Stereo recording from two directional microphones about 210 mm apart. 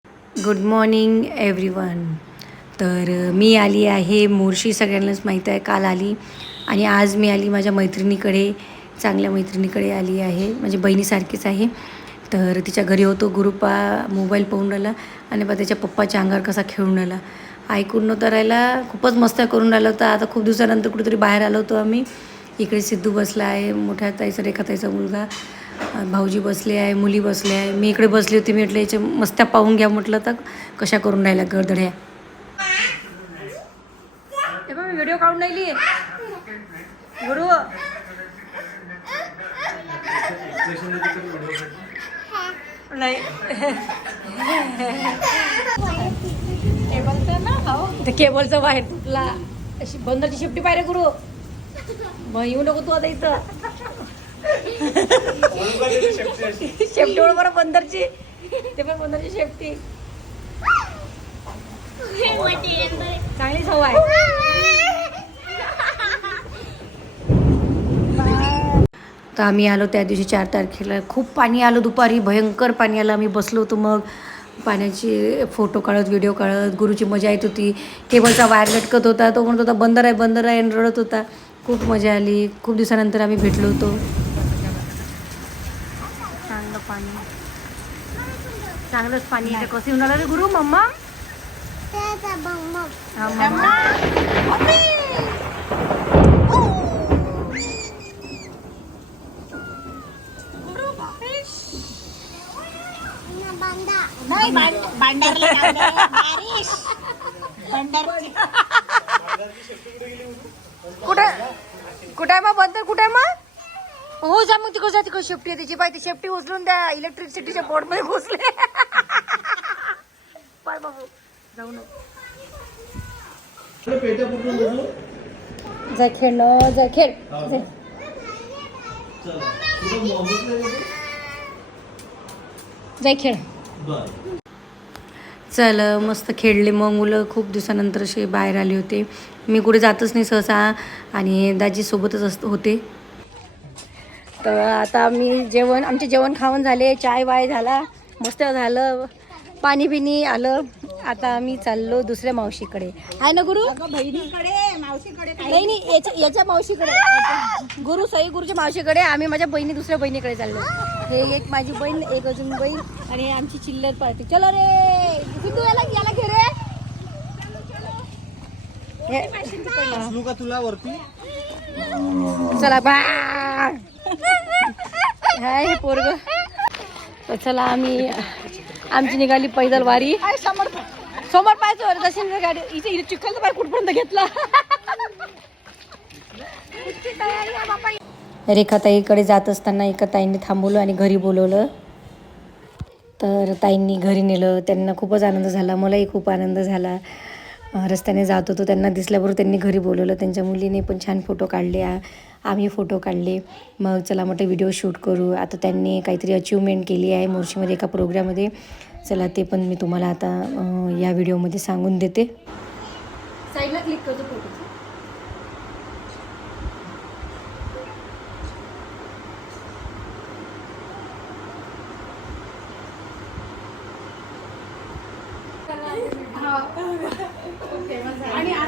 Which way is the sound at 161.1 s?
15° right (ahead or behind).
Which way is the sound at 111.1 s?
10° right (ahead or behind).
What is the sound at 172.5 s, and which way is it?
Speech, centre (ahead or behind).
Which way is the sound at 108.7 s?
Centre (ahead or behind).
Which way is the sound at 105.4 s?
10° left (ahead or behind).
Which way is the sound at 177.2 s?
Centre (ahead or behind).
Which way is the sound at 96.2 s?
15° right (ahead or behind).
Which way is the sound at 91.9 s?
Centre (ahead or behind).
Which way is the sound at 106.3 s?
25° left (ahead or behind).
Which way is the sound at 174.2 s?
5° left (ahead or behind).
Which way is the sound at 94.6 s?
15° right (ahead or behind).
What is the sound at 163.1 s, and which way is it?
Speech, 30° right (ahead or behind).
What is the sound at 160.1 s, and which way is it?
Speech, centre (ahead or behind).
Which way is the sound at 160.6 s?
15° left (ahead or behind).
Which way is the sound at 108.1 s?
15° left (ahead or behind).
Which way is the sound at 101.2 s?
25° right (ahead or behind).